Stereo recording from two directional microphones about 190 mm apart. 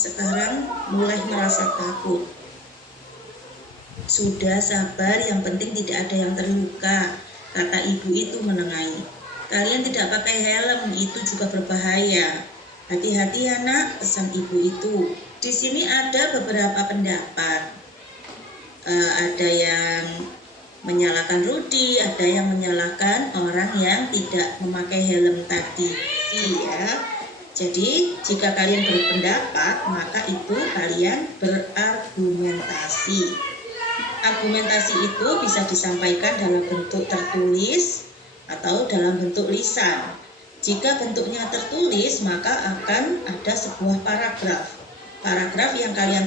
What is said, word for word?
sekarang mulai merasa takut. Sudah sabar, yang penting tidak ada yang terluka, kata ibu itu menengahi. Kalian tidak pakai helm, itu juga berbahaya. Hati-hati ya nak, pesan ibu itu. Di sini ada beberapa pendapat. Uh, ada yang menyalahkan Rudy, ada yang menyalahkan orang yang tidak memakai helm tadi. Iya. Jadi jika kalian berpendapat, maka itu kalian berargumentasi. Argumentasi itu bisa disampaikan dalam bentuk tertulis atau dalam bentuk lisan. Jika bentuknya tertulis, maka akan ada sebuah paragraf. Paragraf yang kalian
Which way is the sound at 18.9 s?
60° left (ahead or behind).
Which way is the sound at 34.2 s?
60° left (ahead or behind).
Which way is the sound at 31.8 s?
60° left (ahead or behind).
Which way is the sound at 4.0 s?
60° left (ahead or behind).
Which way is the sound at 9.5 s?
60° left (ahead or behind).